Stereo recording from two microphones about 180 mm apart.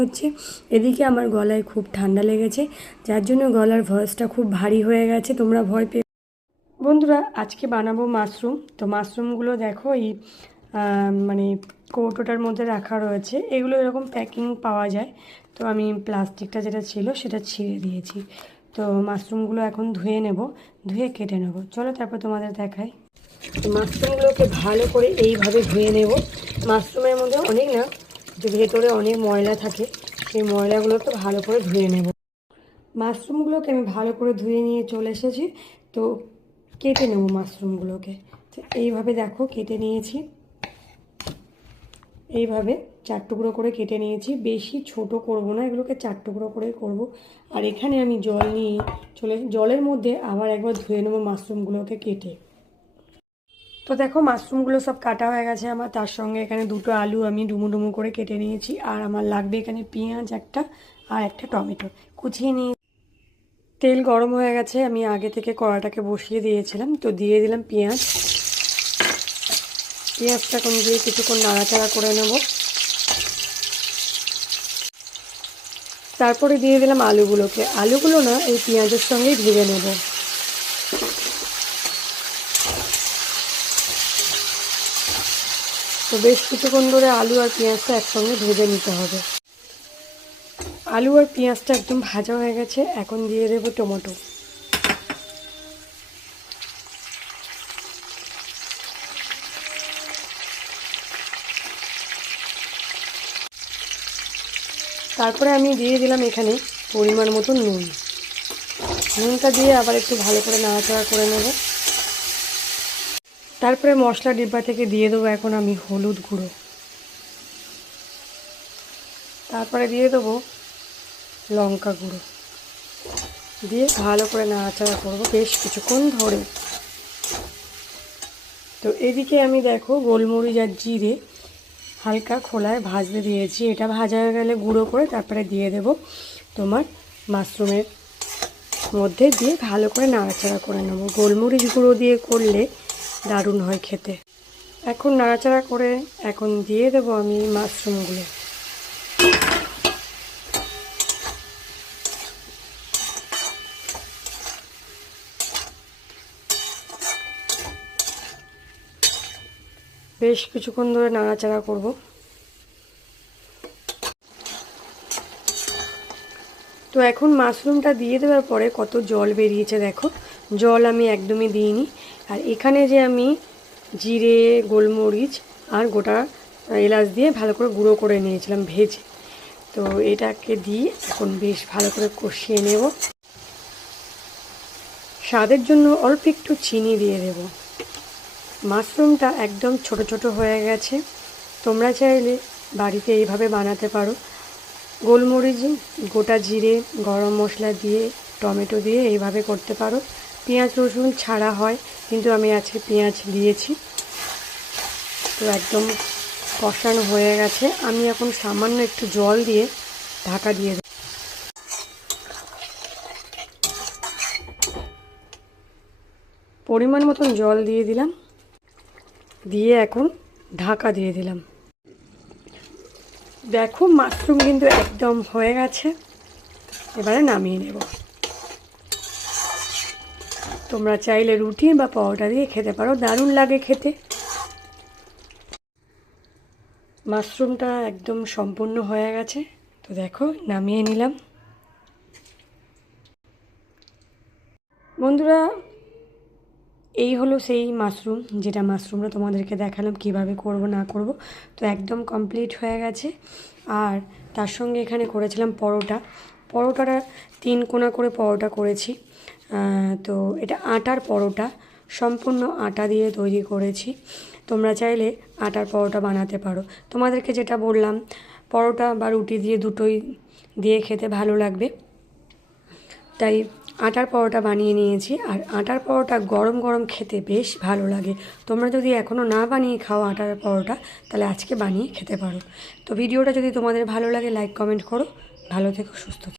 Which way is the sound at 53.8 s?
Centre (ahead or behind).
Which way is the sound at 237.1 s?
Centre (ahead or behind).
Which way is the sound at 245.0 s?
5° left (ahead or behind).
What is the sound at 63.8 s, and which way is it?
Speech, centre (ahead or behind).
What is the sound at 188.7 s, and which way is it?
Speech, centre (ahead or behind).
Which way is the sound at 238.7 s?
5° right (ahead or behind).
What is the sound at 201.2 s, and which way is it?
Speech, 5° right (ahead or behind).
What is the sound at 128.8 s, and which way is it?
Speech, centre (ahead or behind).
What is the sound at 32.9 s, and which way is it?
A woman's voice, 30° right (ahead or behind).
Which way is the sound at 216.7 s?
Centre (ahead or behind).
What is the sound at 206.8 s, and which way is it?
Speech, 10° right (ahead or behind).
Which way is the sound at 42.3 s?
30° right (ahead or behind).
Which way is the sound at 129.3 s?
20° left (ahead or behind).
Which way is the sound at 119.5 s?
Centre (ahead or behind).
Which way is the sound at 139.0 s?
5° right (ahead or behind).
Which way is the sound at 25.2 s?
Centre (ahead or behind).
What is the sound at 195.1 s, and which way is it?
Speech, 5° right (ahead or behind).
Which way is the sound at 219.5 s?
5° right (ahead or behind).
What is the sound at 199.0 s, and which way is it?
Speech, 5° right (ahead or behind).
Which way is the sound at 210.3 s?
5° right (ahead or behind).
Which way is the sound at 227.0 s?
10° right (ahead or behind).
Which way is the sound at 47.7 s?
30° right (ahead or behind).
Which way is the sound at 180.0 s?
Centre (ahead or behind).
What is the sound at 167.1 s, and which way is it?
Speech, centre (ahead or behind).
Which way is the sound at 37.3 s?
30° right (ahead or behind).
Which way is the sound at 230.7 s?
10° right (ahead or behind).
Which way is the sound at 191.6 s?
5° right (ahead or behind).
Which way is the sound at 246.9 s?
5° left (ahead or behind).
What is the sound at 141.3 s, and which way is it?
Speech, 5° right (ahead or behind).